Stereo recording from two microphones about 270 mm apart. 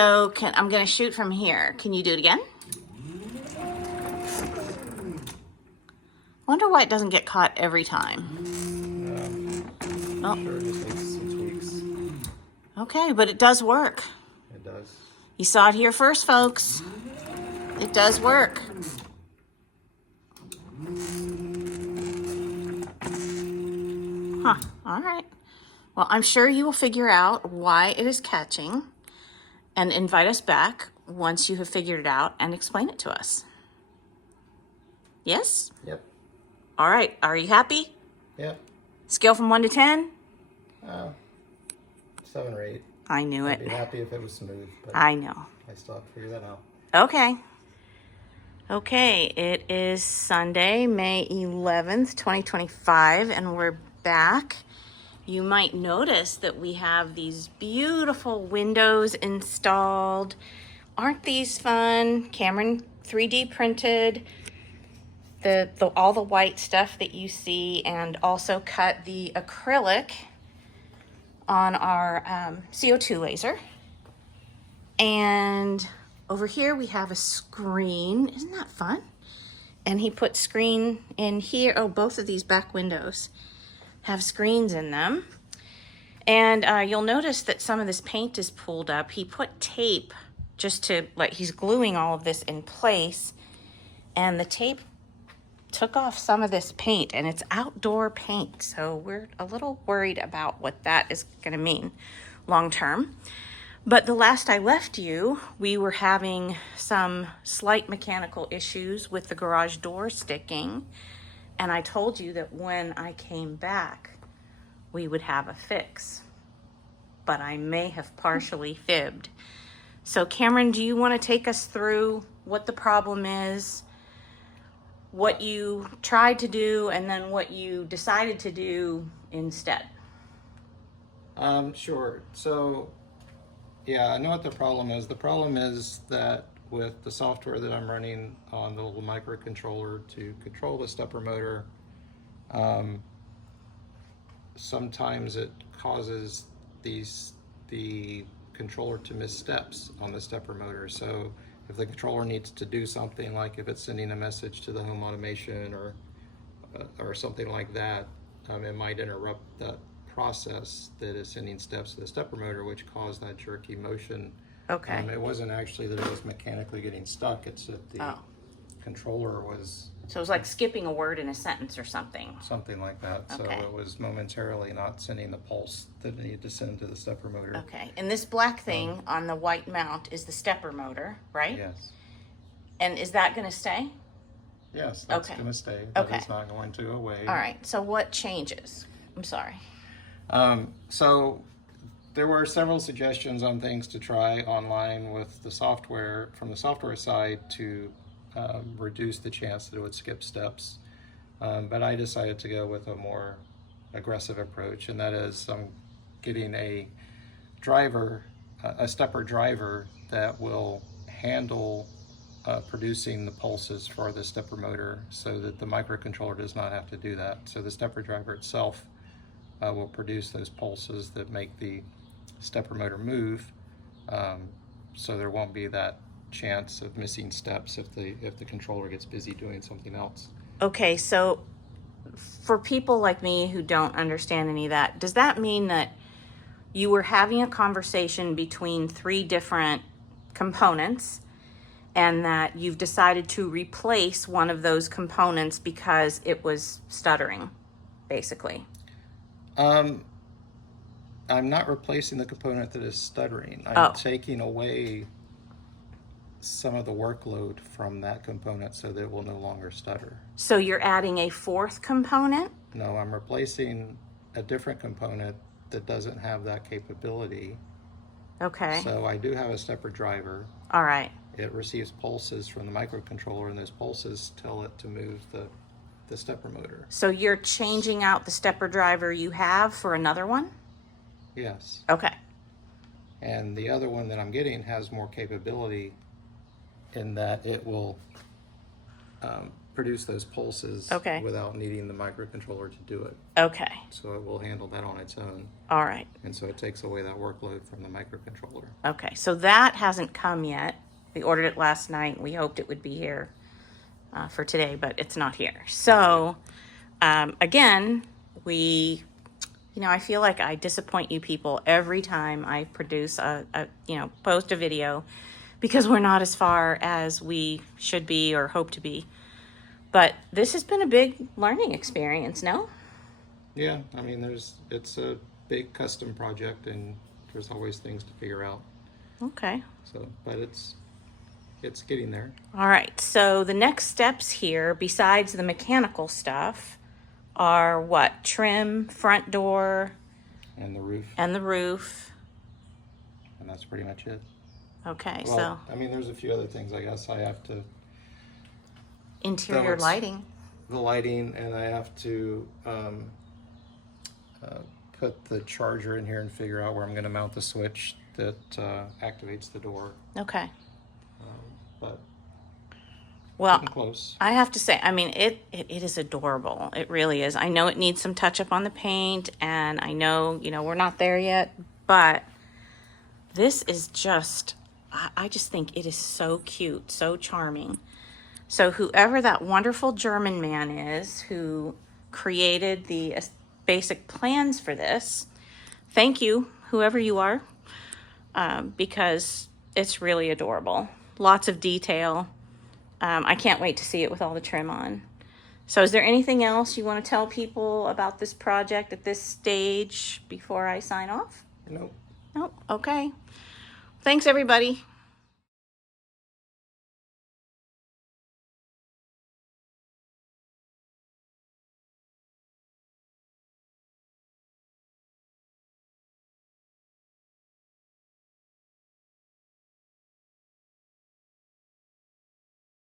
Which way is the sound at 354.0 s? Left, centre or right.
Left.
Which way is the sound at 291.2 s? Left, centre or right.
Left.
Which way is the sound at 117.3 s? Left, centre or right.
Centre.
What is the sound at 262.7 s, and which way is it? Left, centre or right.
Speech, left.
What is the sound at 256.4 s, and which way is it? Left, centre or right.
Speech, left.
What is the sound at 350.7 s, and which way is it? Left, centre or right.
Speech, left.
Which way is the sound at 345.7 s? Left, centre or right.
Left.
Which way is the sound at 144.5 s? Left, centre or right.
Left.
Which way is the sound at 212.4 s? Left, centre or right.
Left.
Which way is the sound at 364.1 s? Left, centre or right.
Centre.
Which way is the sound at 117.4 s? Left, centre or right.
Centre.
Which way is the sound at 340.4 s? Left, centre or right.
Left.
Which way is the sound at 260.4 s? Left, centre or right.
Centre.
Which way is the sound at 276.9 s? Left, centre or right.
Centre.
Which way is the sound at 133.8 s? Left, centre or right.
Left.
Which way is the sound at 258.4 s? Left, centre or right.
Left.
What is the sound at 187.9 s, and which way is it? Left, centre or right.
Speech, centre.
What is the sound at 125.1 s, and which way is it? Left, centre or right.
A woman's voice, centre.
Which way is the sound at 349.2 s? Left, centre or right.
Centre.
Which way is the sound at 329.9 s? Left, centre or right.
Left.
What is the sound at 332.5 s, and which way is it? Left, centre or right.
Speech, centre.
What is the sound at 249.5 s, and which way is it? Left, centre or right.
A man's voice, left.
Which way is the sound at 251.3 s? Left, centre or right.
Left.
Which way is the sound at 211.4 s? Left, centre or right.
Left.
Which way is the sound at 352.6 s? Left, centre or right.
Left.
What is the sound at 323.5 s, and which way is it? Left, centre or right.
Speech, left.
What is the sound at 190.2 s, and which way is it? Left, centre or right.
Speech, left.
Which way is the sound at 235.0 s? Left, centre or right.
Centre.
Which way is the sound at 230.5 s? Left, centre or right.
Centre.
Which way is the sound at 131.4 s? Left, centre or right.
Left.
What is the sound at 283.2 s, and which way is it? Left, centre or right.
Speech, left.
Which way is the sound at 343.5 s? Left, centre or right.
Left.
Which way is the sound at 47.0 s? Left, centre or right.
Centre.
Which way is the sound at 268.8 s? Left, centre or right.
Left.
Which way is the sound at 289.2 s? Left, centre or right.
Left.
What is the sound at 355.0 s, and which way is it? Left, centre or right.
Speech, left.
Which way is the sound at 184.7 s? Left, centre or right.
Left.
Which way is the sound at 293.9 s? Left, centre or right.
Left.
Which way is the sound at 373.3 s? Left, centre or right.
Centre.